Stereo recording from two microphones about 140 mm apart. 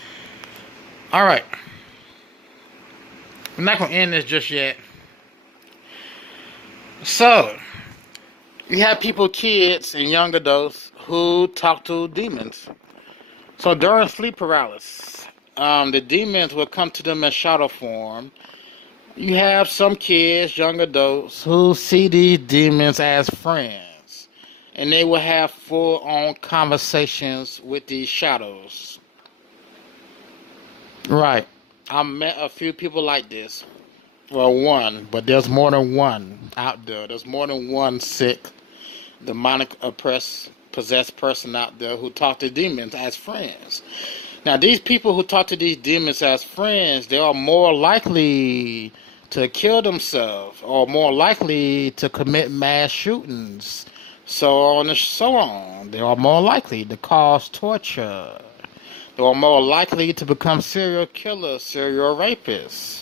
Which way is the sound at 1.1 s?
Centre (ahead or behind).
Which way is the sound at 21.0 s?
70° left (ahead or behind).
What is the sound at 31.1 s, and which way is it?
Speech, 65° left (ahead or behind).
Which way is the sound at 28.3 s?
70° left (ahead or behind).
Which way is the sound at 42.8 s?
60° left (ahead or behind).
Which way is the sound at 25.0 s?
60° left (ahead or behind).